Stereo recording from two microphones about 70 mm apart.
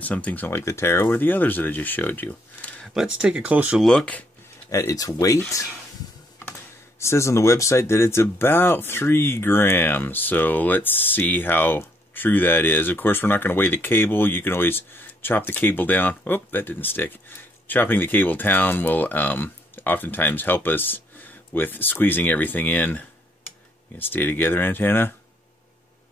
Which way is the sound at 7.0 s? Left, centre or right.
Left.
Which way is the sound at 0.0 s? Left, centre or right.
Left.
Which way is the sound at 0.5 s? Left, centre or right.
Left.